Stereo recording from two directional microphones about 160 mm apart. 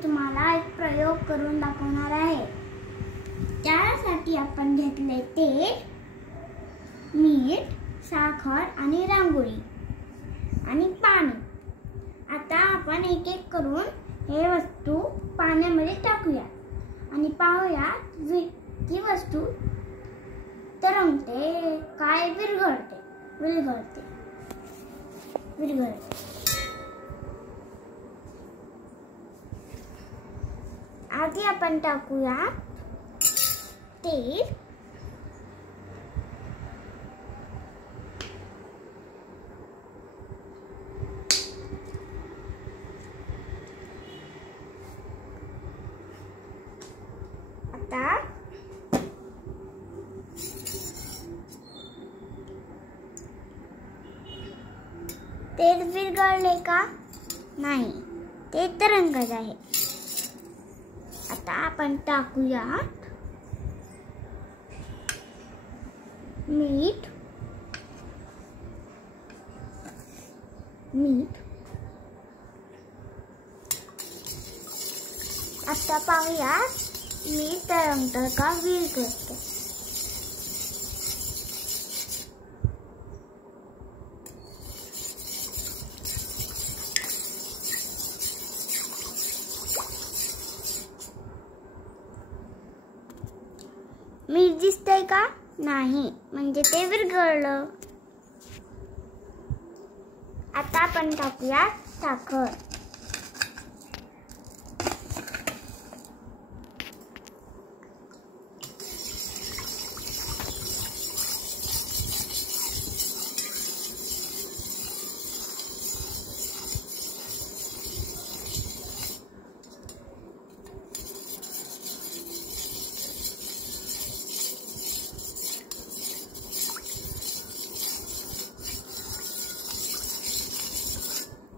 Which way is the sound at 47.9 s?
10° right (ahead or behind).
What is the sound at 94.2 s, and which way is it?
A child's voice, 5° right (ahead or behind).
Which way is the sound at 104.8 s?
25° right (ahead or behind).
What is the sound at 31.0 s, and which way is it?
A child's voice, 15° left (ahead or behind).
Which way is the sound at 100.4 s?
5° right (ahead or behind).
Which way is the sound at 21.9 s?
20° left (ahead or behind).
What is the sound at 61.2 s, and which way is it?
A woman's voice, centre (ahead or behind).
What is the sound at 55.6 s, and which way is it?
A child's voice, centre (ahead or behind).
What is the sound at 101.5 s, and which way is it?
Speech, 10° left (ahead or behind).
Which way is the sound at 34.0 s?
25° left (ahead or behind).